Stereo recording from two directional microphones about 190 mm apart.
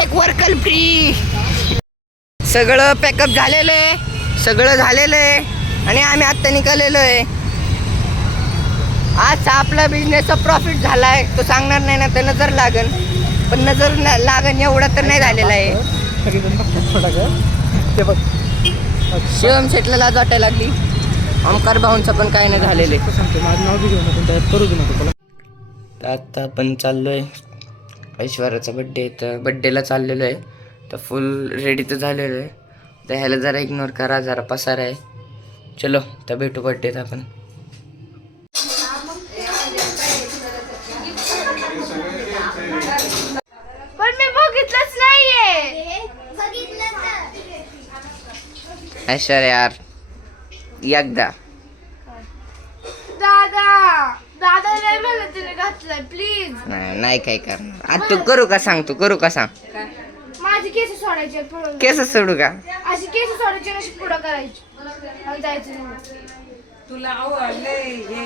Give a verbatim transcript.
एक वर्कल फ्री. सगळं पॅकअप झालेलं आहे, सगळं झालेलं आहे आणि आम्ही आत्ता निघालेलो आहे. आजचा आपला बिझनेसचा प्रॉफिट झाला आहे, तो सांगणार नाही ना, तर नजर लागन, पण नजर लागन एवढा तर नाही झालेला आहे. शिवम शेटला लाज वाटायला लागली. ओमकार भाऊंचं पण काही नाही झालेलं आहे. तर आत्ता आपण चाललो आहे ऐश्वर्याचा बड्डे, तर बड्डेला चाललेलो आहे. तर फुल रेडी तर झालेलं आहे, तर ह्याला जरा इग्नोर करा, जरा पसारा आहे. चलो तर भेटू बड्डेत आपण. पण मी बघितलंच नाहीये. ऐश्वर्या यार एकदा दादा दादा नाही मला तिने घातलंय प्लीज. नाही नाही काय करणार आता तू. करू का सांग, तू करू का सांग. माझी केस सोडायचे, केस सोडू का? अशी केस सोडायची, अशी पुढं करायची, जायचं तुला आवडलंय.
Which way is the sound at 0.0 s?
30° left (ahead or behind).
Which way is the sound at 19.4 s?
25° right (ahead or behind).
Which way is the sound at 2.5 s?
5° left (ahead or behind).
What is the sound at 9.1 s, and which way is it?
A man's voice, 10° right (ahead or behind).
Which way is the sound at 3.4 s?
25° left (ahead or behind).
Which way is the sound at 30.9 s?
5° left (ahead or behind).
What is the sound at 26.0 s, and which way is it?
Speech, 35° left (ahead or behind).